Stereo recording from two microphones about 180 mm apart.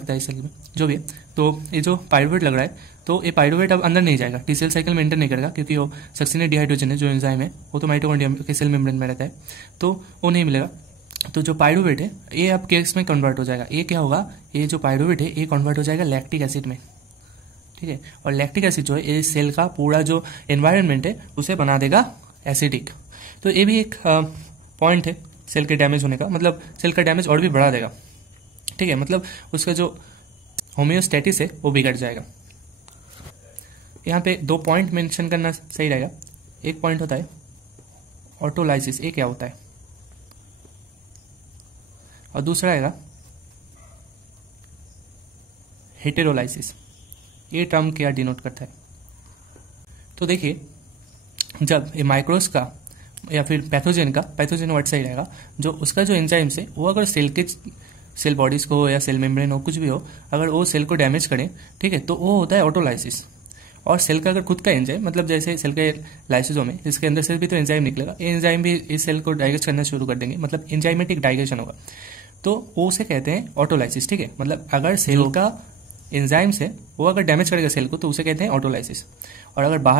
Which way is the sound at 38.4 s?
50° right (ahead or behind).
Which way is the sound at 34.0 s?
55° right (ahead or behind).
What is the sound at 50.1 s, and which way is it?
Speech, 55° right (ahead or behind).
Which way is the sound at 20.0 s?
60° right (ahead or behind).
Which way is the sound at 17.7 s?
60° right (ahead or behind).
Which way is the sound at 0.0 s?
60° right (ahead or behind).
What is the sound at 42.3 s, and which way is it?
Speech, 50° right (ahead or behind).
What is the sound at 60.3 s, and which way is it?
Speech, 50° right (ahead or behind).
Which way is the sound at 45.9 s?
50° right (ahead or behind).